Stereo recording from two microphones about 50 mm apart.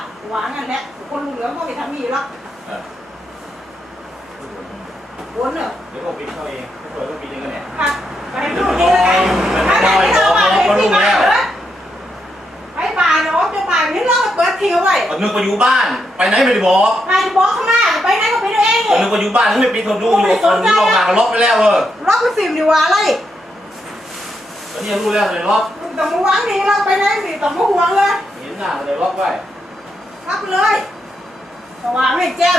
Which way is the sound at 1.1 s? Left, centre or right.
Right.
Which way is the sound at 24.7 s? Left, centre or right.
Centre.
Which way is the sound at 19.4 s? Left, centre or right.
Centre.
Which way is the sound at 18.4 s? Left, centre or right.
Centre.